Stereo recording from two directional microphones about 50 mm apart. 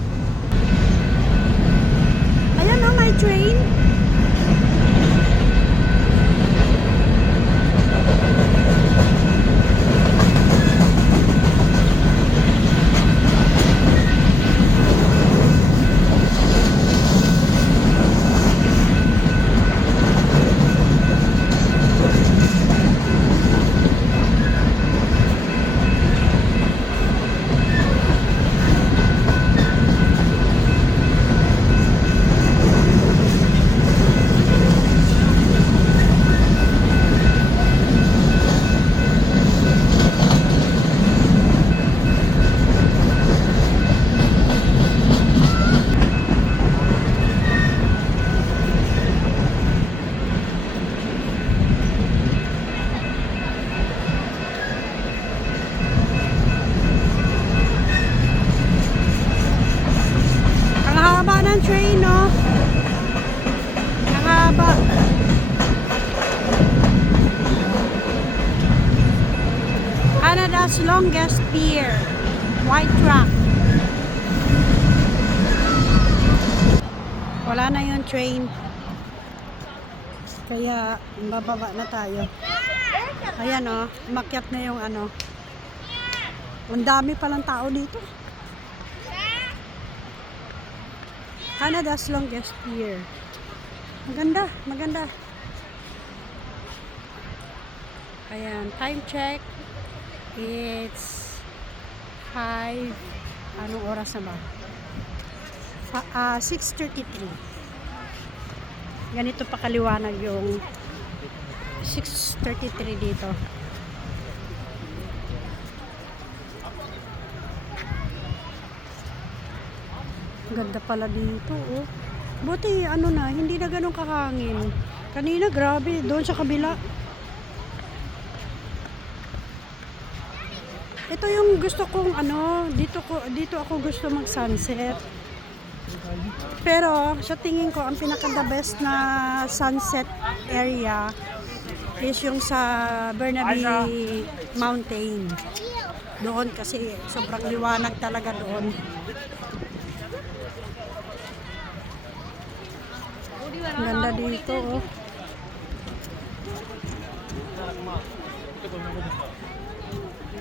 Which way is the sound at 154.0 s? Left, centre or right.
Right.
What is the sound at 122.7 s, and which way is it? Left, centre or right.
Speech, right.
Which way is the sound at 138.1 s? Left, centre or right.
Right.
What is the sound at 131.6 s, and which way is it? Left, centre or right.
Speech, right.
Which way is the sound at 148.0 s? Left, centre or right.
Right.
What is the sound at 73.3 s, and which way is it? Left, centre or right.
Train, left.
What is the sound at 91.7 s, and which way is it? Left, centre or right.
Speech, right.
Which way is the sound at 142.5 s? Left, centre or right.
Right.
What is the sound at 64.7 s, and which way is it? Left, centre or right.
Train, left.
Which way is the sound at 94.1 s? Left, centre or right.
Right.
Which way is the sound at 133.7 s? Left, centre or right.
Right.